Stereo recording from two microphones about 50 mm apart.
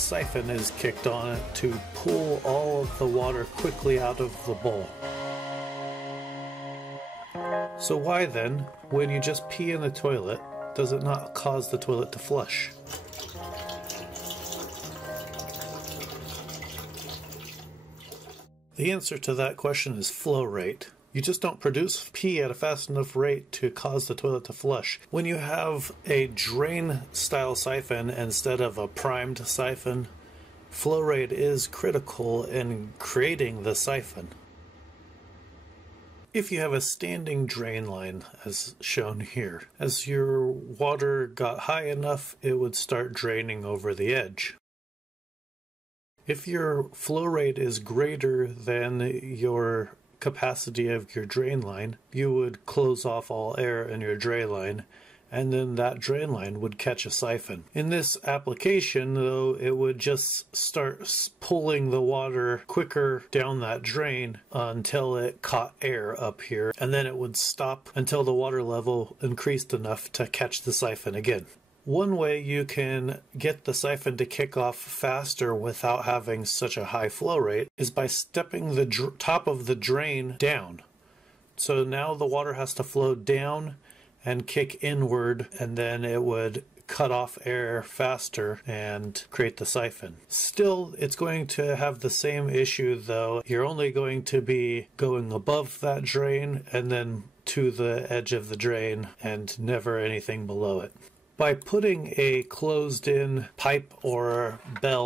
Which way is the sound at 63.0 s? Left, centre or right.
Centre.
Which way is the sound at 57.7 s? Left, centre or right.
Left.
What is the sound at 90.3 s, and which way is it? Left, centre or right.
Speech, left.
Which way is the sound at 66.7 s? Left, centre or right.
Centre.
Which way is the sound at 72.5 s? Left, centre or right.
Centre.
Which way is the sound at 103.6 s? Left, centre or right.
Centre.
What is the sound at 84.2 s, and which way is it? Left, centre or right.
Speech, centre.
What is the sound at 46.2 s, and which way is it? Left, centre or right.
Speech, centre.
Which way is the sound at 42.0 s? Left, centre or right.
Centre.